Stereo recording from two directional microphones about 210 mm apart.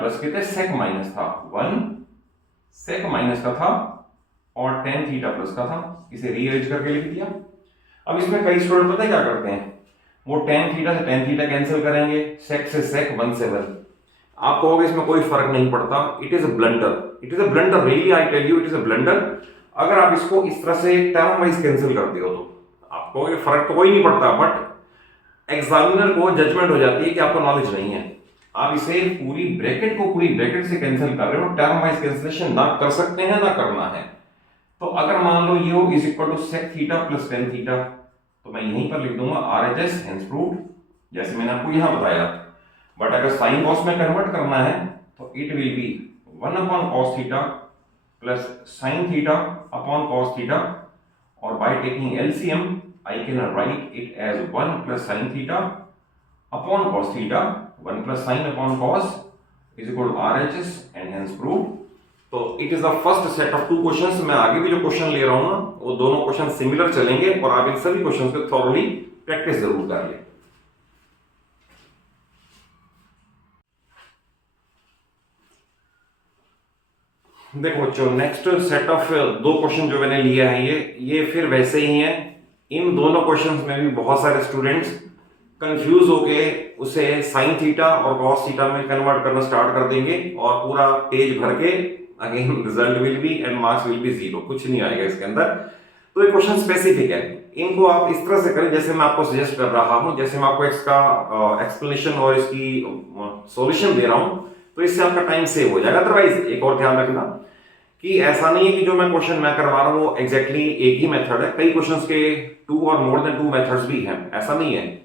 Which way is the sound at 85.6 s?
20° right (ahead or behind).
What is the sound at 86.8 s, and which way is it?
A man's voice, 15° right (ahead or behind).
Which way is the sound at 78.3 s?
10° right (ahead or behind).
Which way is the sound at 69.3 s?
10° right (ahead or behind).